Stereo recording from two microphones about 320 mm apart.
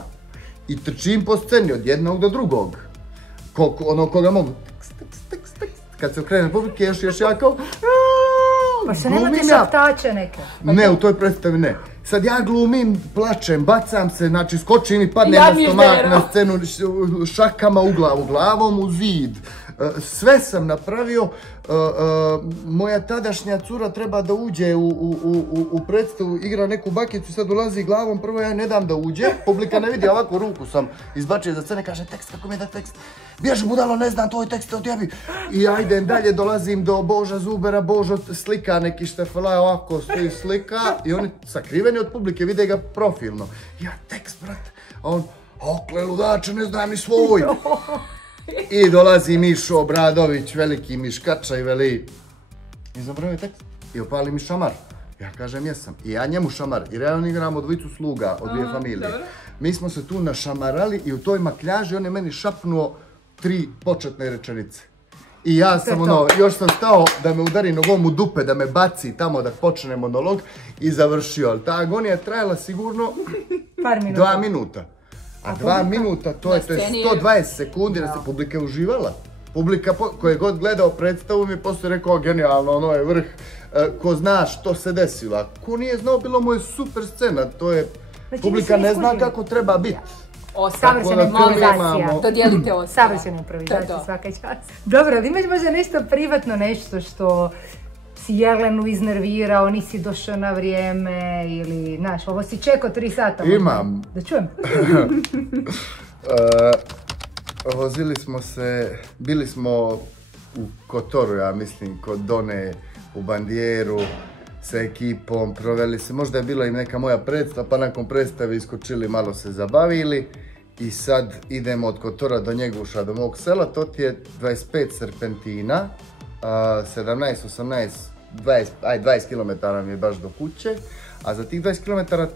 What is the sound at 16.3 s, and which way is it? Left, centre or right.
Speech, centre.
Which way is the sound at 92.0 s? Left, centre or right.
Centre.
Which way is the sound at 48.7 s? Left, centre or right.
Centre.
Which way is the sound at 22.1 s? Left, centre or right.
Centre.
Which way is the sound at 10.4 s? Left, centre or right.
Centre.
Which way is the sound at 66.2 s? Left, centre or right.
Centre.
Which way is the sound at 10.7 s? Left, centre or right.
Centre.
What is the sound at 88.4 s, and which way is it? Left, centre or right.
A woman's voice, centre.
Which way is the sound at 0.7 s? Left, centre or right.
Centre.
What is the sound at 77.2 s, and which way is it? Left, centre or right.
Speech, centre.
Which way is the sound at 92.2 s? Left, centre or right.
Centre.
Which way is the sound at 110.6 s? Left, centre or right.
Centre.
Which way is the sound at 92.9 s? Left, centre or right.
Centre.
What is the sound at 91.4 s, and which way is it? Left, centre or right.
Speech, centre.